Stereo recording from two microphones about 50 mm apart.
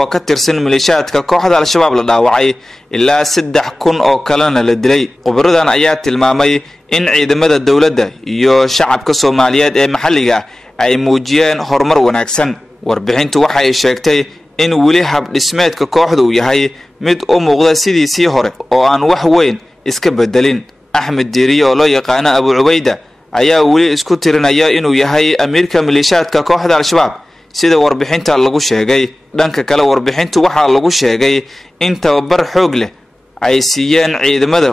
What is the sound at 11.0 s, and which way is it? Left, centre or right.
Speech, centre.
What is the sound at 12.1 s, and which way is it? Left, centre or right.
Speech, centre.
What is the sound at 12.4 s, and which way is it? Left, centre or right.
Speech, centre.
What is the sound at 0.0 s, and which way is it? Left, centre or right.
Speech, centre.